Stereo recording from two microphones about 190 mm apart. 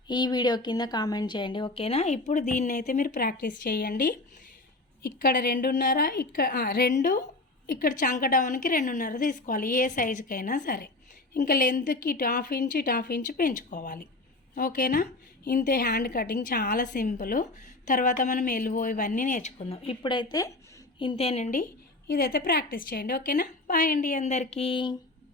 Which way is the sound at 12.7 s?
45° left (ahead or behind).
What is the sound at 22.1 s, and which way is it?
A woman's voice, 50° left (ahead or behind).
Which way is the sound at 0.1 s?
20° left (ahead or behind).